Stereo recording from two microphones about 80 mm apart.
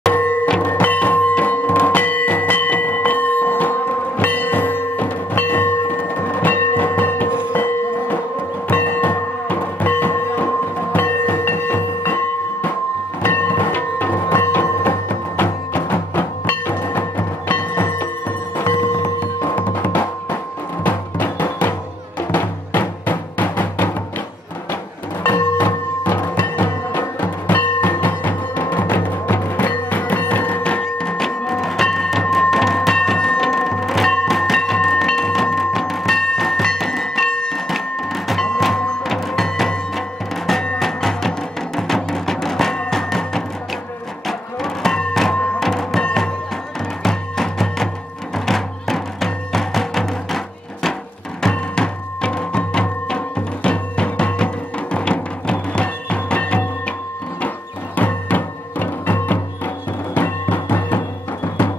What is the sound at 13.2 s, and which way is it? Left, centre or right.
Music, left.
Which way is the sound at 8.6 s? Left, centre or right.
Left.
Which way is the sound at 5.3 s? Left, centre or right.
Left.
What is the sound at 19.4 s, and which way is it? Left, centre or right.
Music, left.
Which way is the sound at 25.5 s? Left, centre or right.
Left.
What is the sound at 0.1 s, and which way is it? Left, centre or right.
Music, left.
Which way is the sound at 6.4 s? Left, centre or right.
Left.